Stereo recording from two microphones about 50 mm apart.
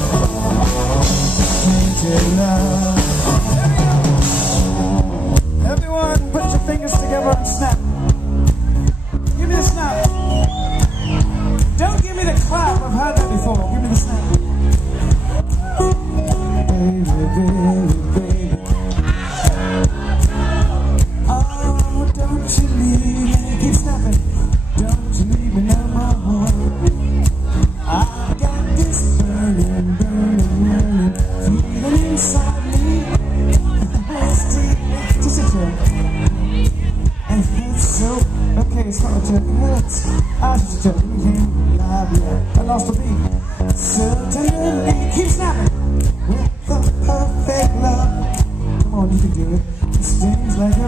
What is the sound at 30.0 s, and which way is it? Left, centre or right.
Music, left.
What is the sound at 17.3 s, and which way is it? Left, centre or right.
Music, left.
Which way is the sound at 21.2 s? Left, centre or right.
Left.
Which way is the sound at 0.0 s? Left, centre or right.
Left.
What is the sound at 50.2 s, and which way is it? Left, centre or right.
Music, left.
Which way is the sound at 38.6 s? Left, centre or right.
Left.